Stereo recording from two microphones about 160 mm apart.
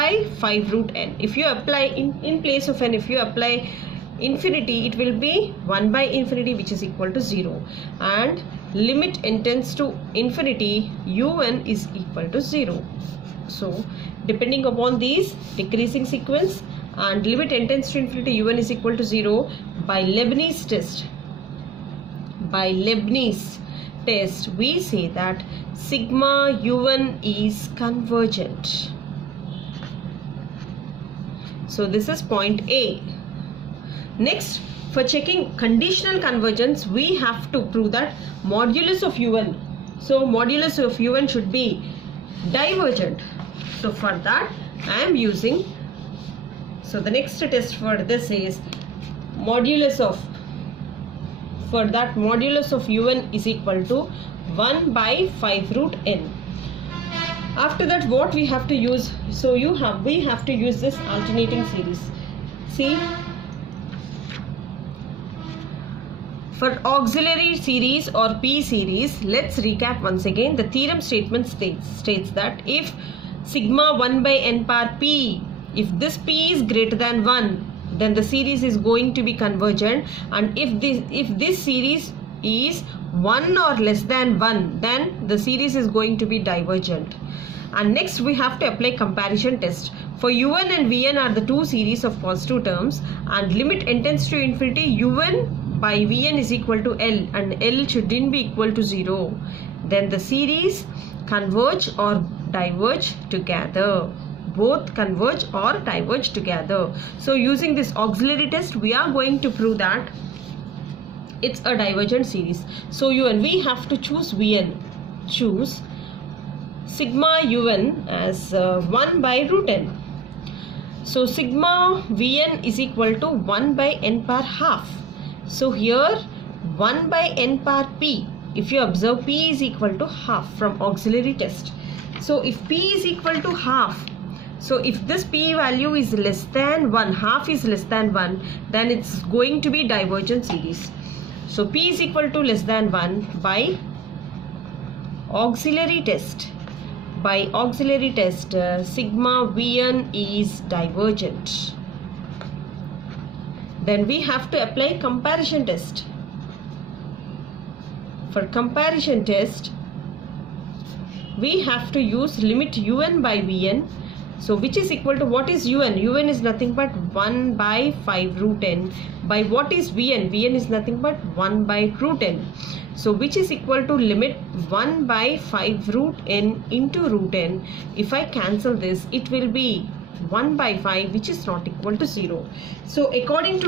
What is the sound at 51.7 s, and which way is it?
Speech, 40° left (ahead or behind).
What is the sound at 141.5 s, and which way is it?
Speech, 25° left (ahead or behind).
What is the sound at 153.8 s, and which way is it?
Speech, 25° left (ahead or behind).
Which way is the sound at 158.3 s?
30° left (ahead or behind).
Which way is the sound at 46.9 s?
20° left (ahead or behind).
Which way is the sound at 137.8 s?
15° left (ahead or behind).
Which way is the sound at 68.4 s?
20° left (ahead or behind).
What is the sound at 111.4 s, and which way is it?
A woman's voice, 25° left (ahead or behind).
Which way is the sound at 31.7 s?
25° left (ahead or behind).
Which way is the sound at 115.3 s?
30° left (ahead or behind).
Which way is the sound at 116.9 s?
30° left (ahead or behind).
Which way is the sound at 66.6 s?
15° left (ahead or behind).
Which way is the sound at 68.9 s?
20° left (ahead or behind).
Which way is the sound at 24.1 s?
25° left (ahead or behind).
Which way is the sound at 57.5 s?
30° left (ahead or behind).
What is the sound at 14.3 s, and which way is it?
A woman's voice, 30° left (ahead or behind).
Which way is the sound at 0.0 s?
25° left (ahead or behind).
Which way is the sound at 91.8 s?
20° left (ahead or behind).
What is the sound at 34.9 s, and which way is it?
A woman's voice, 15° left (ahead or behind).